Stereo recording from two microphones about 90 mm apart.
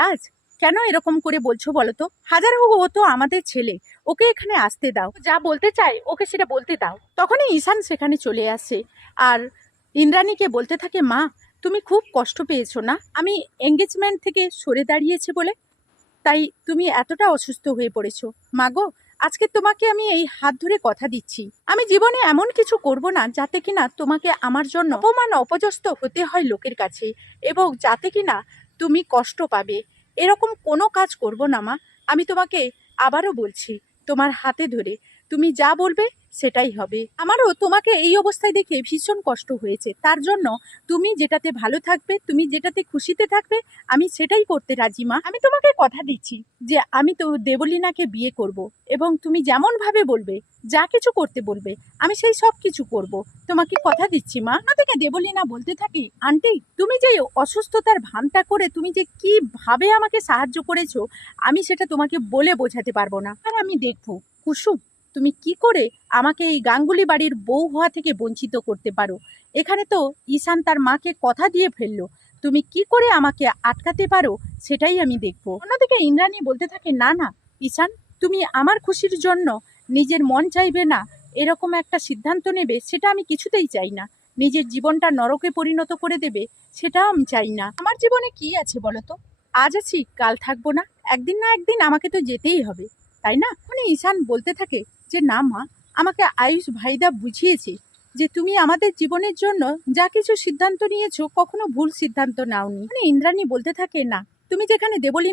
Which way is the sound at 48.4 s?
20° left (ahead or behind).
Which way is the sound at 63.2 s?
40° left (ahead or behind).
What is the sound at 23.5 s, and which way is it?
A woman's voice, 50° left (ahead or behind).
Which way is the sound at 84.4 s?
40° left (ahead or behind).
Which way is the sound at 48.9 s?
40° left (ahead or behind).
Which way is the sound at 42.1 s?
40° left (ahead or behind).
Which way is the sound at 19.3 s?
45° left (ahead or behind).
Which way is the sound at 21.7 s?
50° left (ahead or behind).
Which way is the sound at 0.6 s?
40° left (ahead or behind).